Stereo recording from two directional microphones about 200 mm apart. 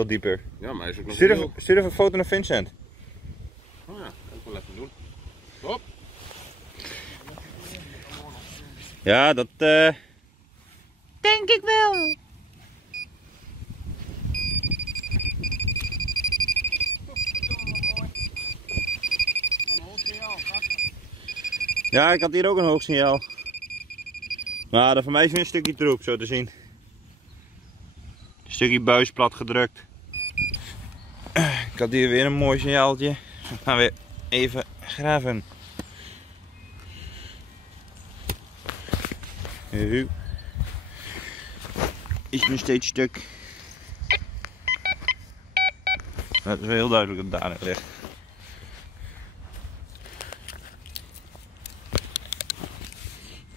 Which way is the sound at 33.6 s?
5° left (ahead or behind).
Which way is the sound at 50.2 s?
45° left (ahead or behind).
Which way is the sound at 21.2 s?
45° left (ahead or behind).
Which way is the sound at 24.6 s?
25° right (ahead or behind).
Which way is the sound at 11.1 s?
5° left (ahead or behind).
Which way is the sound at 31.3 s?
Centre (ahead or behind).